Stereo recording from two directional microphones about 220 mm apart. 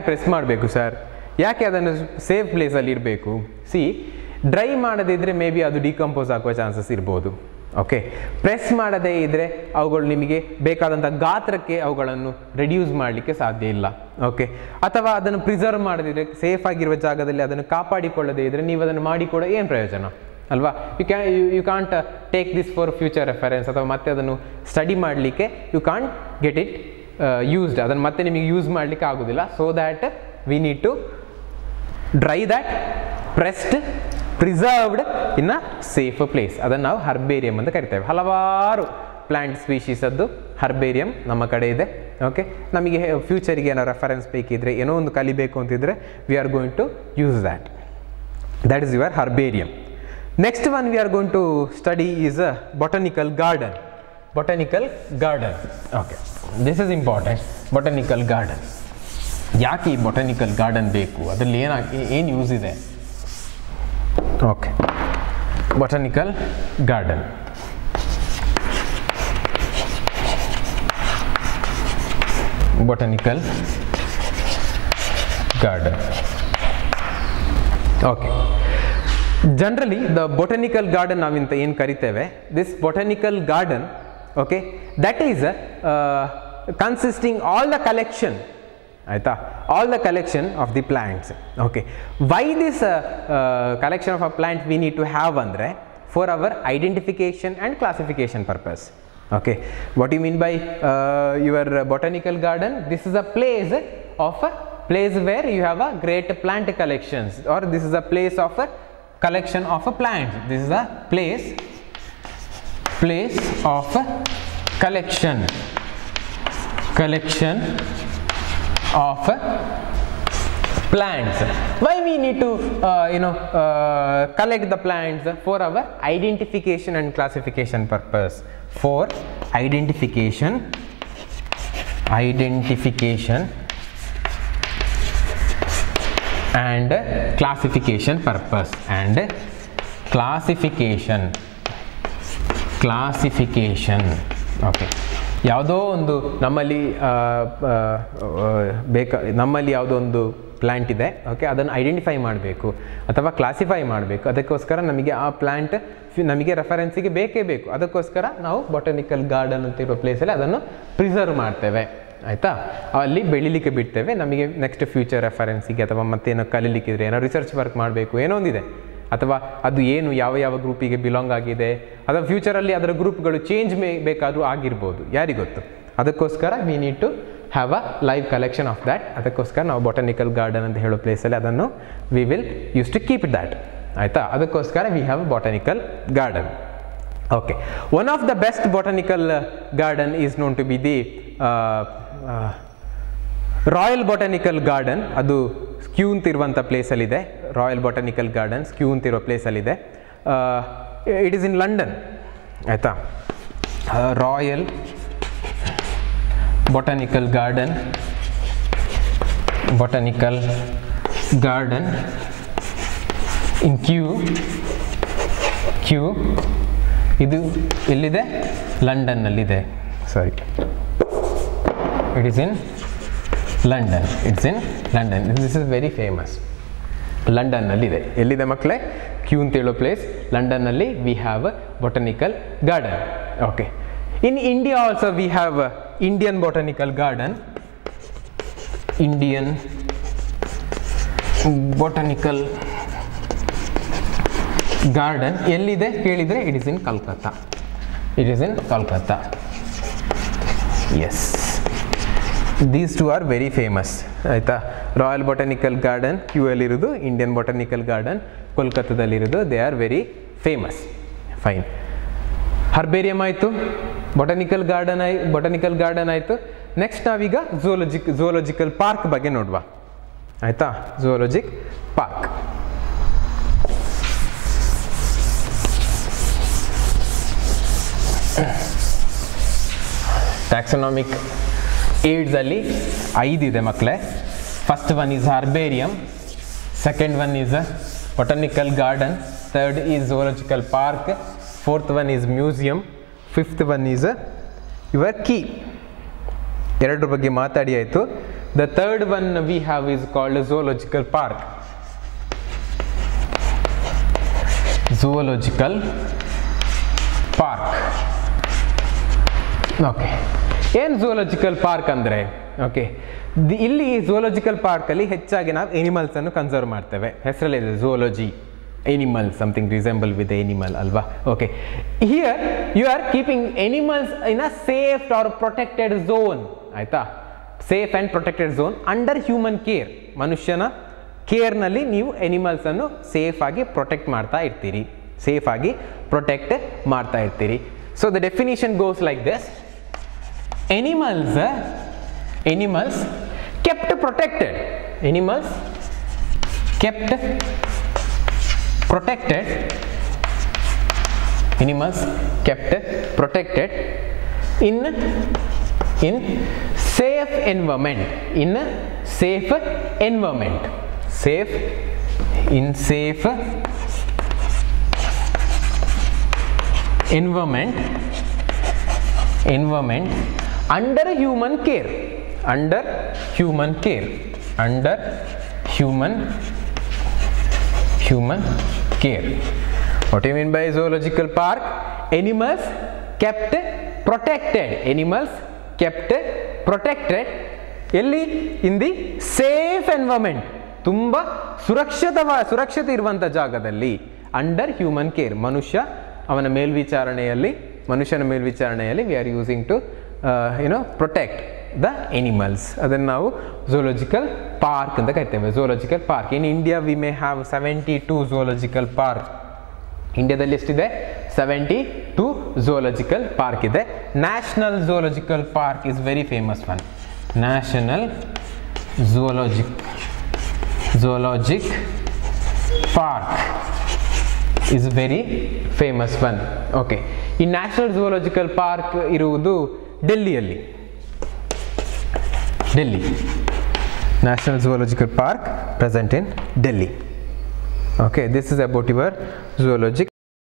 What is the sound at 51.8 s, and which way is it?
Speech, 10° right (ahead or behind).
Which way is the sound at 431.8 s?
20° right (ahead or behind).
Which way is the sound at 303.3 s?
15° right (ahead or behind).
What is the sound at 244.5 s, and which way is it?
A man's voice, 10° right (ahead or behind).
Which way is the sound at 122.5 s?
25° right (ahead or behind).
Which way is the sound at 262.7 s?
15° right (ahead or behind).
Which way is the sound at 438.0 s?
15° right (ahead or behind).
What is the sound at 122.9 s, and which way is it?
A woman's voice, 10° right (ahead or behind).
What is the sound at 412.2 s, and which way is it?
A man's voice, 30° right (ahead or behind).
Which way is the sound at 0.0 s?
15° right (ahead or behind).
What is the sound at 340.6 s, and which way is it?
A man's voice, 10° right (ahead or behind).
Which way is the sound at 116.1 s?
15° right (ahead or behind).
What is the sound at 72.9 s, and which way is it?
A man's voice, 15° right (ahead or behind).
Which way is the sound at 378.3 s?
15° right (ahead or behind).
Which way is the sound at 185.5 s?
15° right (ahead or behind).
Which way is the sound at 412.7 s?
10° right (ahead or behind).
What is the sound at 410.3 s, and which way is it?
A man's voice, 10° right (ahead or behind).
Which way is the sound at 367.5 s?
15° right (ahead or behind).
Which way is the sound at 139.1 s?
10° right (ahead or behind).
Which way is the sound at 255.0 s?
15° right (ahead or behind).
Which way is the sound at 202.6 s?
15° right (ahead or behind).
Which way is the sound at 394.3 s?
15° right (ahead or behind).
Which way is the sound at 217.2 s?
15° right (ahead or behind).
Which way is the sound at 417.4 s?
10° right (ahead or behind).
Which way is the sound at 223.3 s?
15° right (ahead or behind).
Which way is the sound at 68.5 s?
15° right (ahead or behind).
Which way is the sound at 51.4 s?
30° right (ahead or behind).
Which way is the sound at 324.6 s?
15° right (ahead or behind).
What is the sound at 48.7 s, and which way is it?
Speech, 15° right (ahead or behind).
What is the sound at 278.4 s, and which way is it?
A man's voice, 15° right (ahead or behind).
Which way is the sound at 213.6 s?
15° right (ahead or behind).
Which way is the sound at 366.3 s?
15° right (ahead or behind).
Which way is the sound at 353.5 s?
10° right (ahead or behind).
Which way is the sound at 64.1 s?
30° right (ahead or behind).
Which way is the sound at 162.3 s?
15° right (ahead or behind).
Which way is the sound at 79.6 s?
10° right (ahead or behind).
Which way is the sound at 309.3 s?
15° right (ahead or behind).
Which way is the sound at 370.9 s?
10° right (ahead or behind).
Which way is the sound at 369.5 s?
15° right (ahead or behind).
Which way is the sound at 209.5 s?
15° right (ahead or behind).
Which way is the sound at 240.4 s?
15° right (ahead or behind).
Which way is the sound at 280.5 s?
10° right (ahead or behind).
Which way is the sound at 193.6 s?
20° right (ahead or behind).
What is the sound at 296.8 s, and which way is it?
A man's voice, 15° right (ahead or behind).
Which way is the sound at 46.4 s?
15° right (ahead or behind).